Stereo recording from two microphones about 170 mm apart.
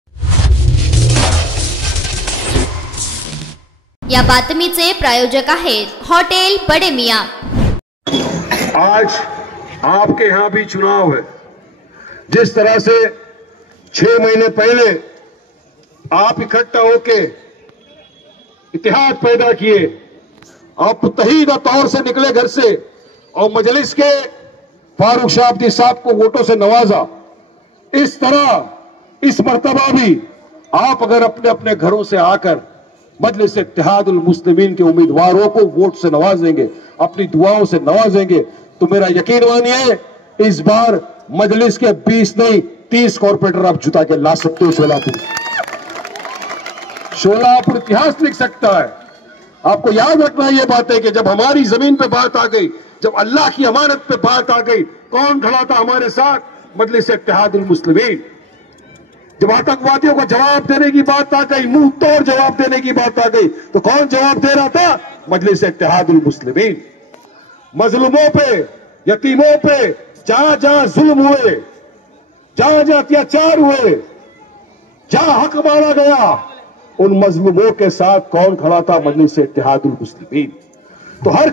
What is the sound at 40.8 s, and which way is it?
A man's voice, 35° left (ahead or behind).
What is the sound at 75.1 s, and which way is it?
A man's voice, 45° left (ahead or behind).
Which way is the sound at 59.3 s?
40° left (ahead or behind).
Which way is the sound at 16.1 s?
45° left (ahead or behind).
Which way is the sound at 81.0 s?
45° left (ahead or behind).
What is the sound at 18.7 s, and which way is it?
A man's voice, 60° left (ahead or behind).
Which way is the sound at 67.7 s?
45° left (ahead or behind).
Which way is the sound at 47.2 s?
35° left (ahead or behind).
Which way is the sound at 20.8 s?
35° left (ahead or behind).